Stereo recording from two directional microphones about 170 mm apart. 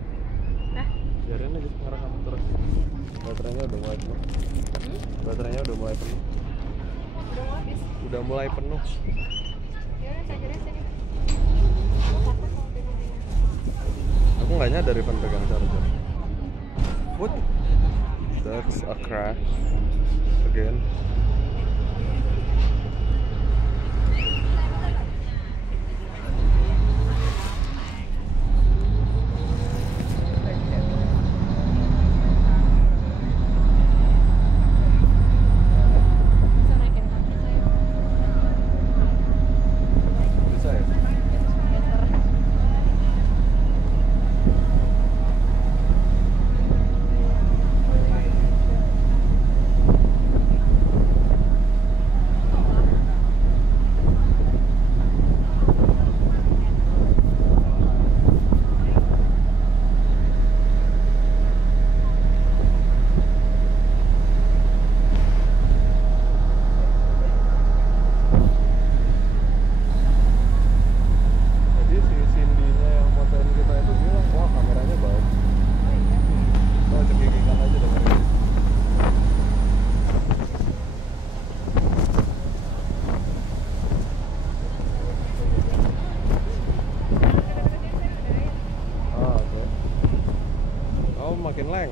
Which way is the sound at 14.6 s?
15° right (ahead or behind).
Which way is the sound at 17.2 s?
10° right (ahead or behind).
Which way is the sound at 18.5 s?
15° right (ahead or behind).